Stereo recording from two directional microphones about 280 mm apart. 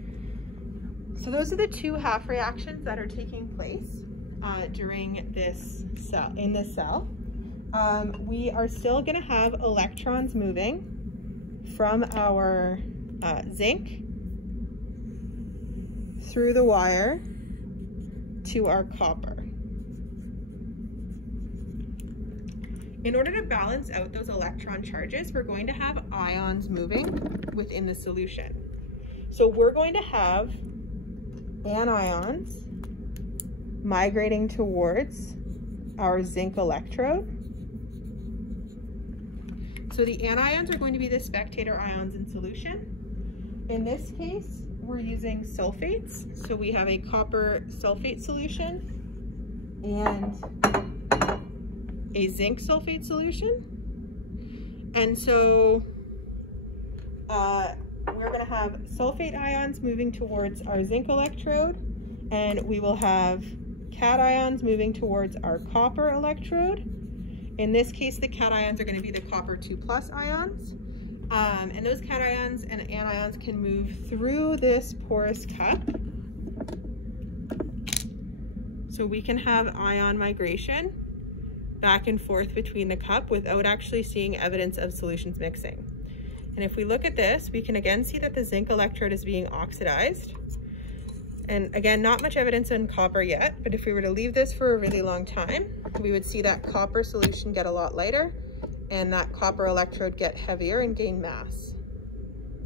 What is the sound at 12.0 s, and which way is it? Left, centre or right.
A woman's voice, left.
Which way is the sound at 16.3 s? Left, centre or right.
Left.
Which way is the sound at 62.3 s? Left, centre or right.
Left.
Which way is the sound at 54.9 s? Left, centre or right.
Centre.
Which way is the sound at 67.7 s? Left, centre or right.
Left.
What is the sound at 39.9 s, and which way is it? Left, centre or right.
A woman's voice, centre.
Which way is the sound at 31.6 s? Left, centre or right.
Left.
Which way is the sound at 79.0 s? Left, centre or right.
Left.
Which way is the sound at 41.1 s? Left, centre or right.
Centre.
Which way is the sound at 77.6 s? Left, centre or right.
Centre.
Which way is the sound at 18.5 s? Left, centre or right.
Left.